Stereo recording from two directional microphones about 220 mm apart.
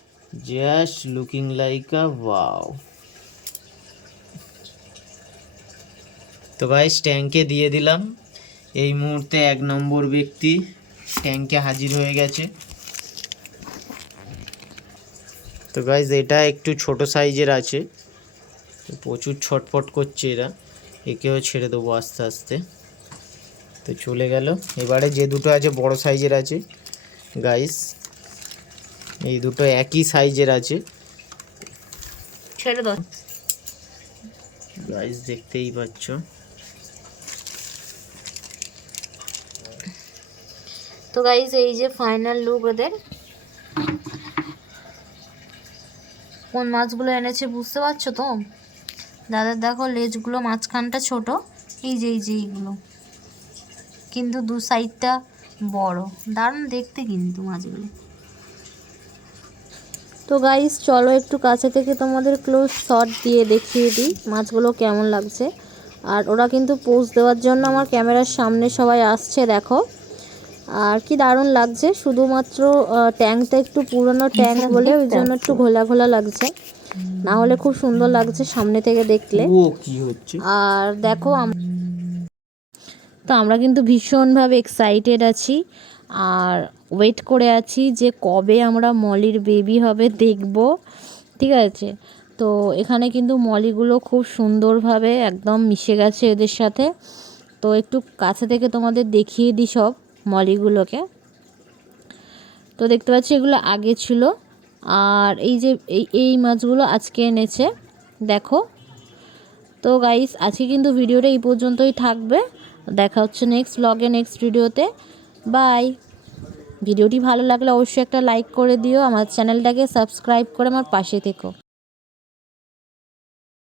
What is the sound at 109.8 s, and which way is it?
A woman's voice, 25° right (ahead or behind).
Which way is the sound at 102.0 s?
25° right (ahead or behind).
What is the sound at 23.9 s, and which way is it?
Speech, 25° left (ahead or behind).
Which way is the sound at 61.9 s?
20° right (ahead or behind).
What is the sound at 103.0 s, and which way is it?
A woman's voice, 25° right (ahead or behind).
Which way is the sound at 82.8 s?
25° right (ahead or behind).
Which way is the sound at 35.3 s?
30° left (ahead or behind).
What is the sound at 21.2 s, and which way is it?
Speech, 30° left (ahead or behind).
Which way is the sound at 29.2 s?
20° left (ahead or behind).